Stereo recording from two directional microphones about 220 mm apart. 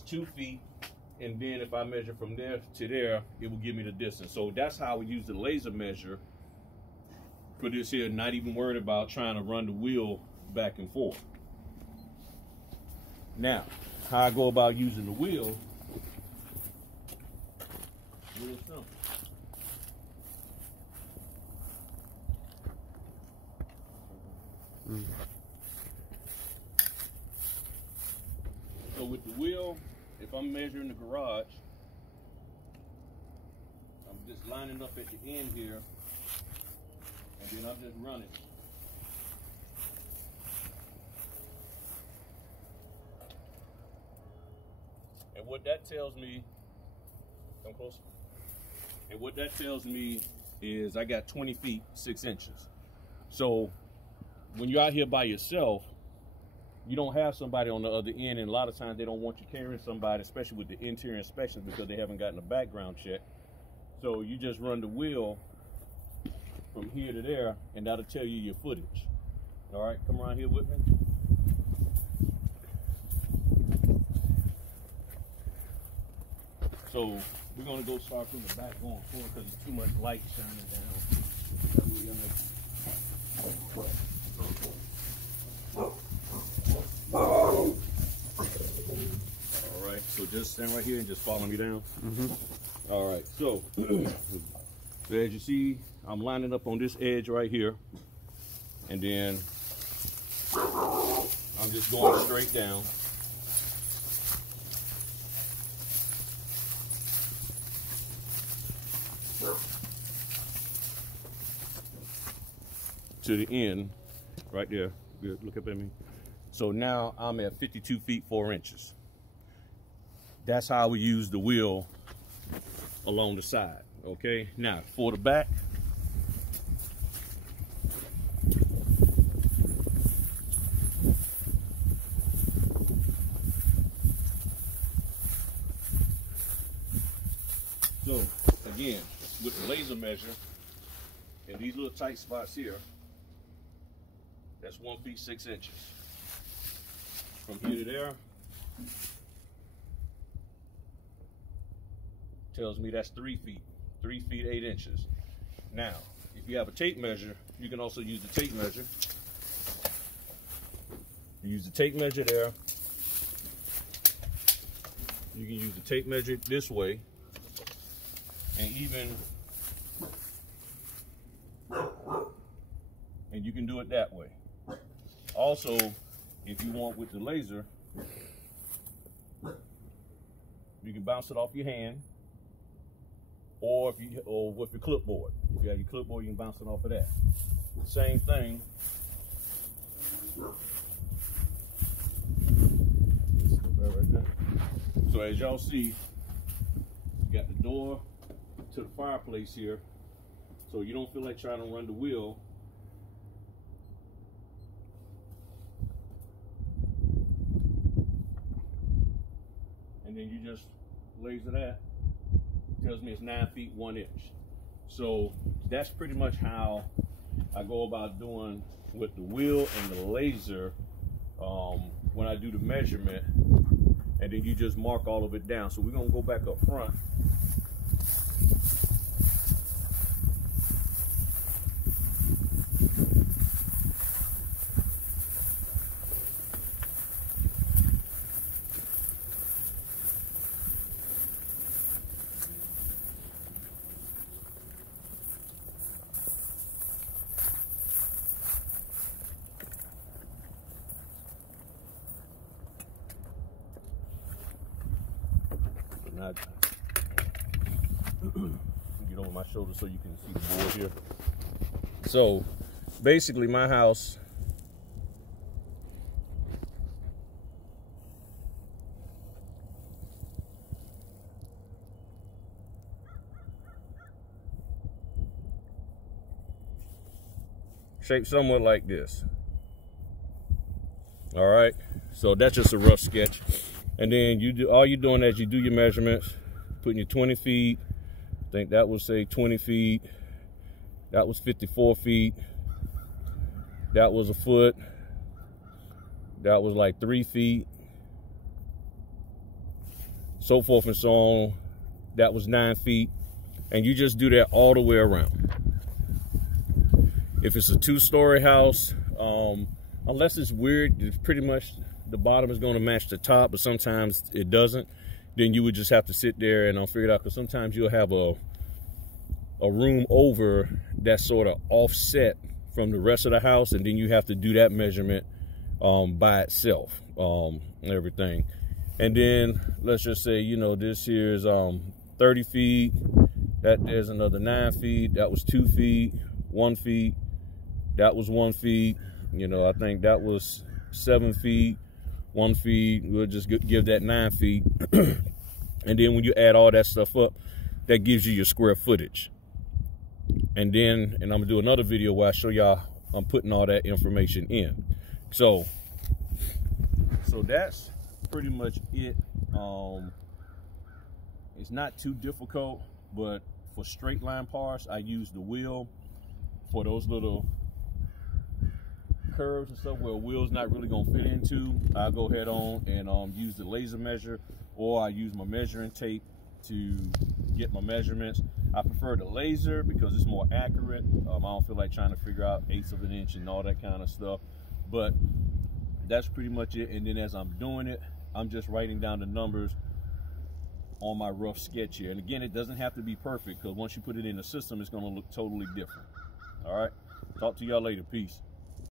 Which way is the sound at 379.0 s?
15° left (ahead or behind).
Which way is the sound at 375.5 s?
20° left (ahead or behind).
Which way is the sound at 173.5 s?
5° right (ahead or behind).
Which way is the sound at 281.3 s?
65° left (ahead or behind).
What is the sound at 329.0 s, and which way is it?
Speech, 65° left (ahead or behind).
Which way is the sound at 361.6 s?
15° left (ahead or behind).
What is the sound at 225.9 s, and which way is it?
Speech, 10° left (ahead or behind).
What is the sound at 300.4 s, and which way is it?
Speech, 65° left (ahead or behind).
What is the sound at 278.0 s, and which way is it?
Speech, 60° left (ahead or behind).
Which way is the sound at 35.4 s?
15° left (ahead or behind).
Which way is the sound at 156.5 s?
20° left (ahead or behind).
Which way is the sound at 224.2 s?
Centre (ahead or behind).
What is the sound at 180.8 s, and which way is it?
Speech, 5° right (ahead or behind).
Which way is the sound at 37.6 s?
15° left (ahead or behind).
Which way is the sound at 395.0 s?
20° left (ahead or behind).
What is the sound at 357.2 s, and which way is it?
Speech, 15° left (ahead or behind).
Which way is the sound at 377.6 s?
30° left (ahead or behind).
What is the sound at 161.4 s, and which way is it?
Speech, 20° left (ahead or behind).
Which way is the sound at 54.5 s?
35° left (ahead or behind).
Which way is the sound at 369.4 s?
25° left (ahead or behind).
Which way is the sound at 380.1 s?
30° left (ahead or behind).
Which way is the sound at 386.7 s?
25° left (ahead or behind).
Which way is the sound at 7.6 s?
5° right (ahead or behind).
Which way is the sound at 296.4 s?
60° left (ahead or behind).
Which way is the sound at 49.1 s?
10° left (ahead or behind).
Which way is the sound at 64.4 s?
10° left (ahead or behind).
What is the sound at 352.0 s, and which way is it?
Speech, 65° left (ahead or behind).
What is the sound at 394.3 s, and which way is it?
Speech, 30° left (ahead or behind).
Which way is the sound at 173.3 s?
5° left (ahead or behind).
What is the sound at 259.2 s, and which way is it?
Speech, 15° left (ahead or behind).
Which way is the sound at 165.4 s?
Centre (ahead or behind).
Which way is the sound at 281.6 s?
65° left (ahead or behind).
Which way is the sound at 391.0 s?
15° left (ahead or behind).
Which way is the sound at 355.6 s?
50° left (ahead or behind).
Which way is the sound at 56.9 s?
20° left (ahead or behind).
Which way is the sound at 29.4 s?
5° left (ahead or behind).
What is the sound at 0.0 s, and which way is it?
Speech, 5° right (ahead or behind).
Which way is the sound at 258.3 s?
Centre (ahead or behind).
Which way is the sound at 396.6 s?
20° left (ahead or behind).